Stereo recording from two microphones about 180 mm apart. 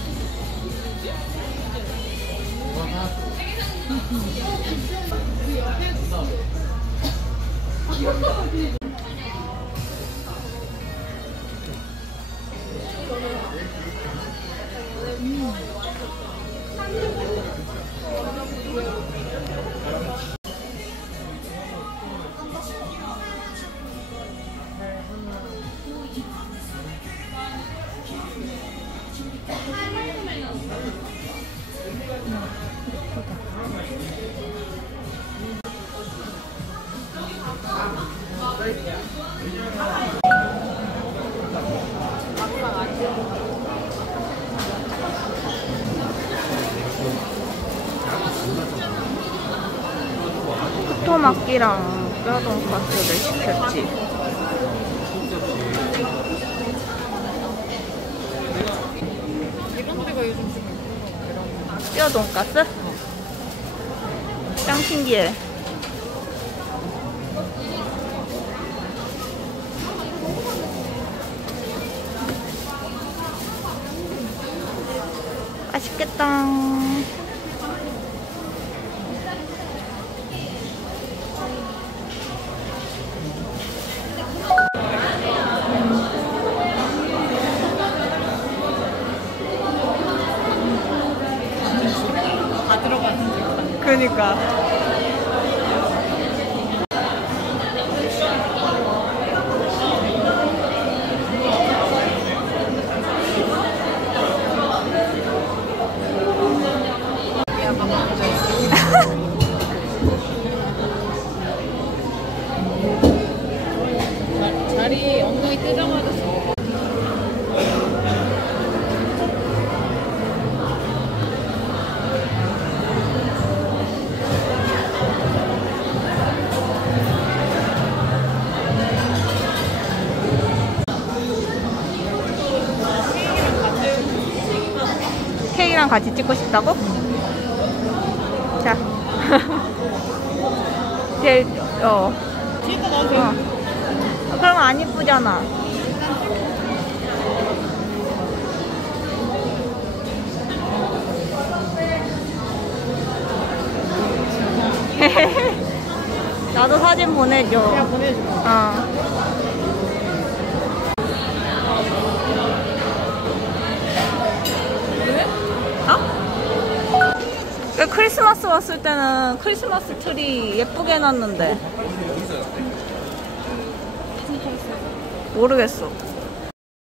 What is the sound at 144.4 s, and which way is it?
Speech, 5° left (ahead or behind).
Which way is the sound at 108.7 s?
15° right (ahead or behind).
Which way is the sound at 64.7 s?
5° left (ahead or behind).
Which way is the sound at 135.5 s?
5° left (ahead or behind).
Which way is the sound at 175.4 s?
15° right (ahead or behind).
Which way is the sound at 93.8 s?
10° left (ahead or behind).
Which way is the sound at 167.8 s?
10° right (ahead or behind).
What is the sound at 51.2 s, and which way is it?
Speech, 5° left (ahead or behind).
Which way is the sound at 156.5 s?
30° left (ahead or behind).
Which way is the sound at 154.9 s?
5° left (ahead or behind).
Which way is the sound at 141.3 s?
Centre (ahead or behind).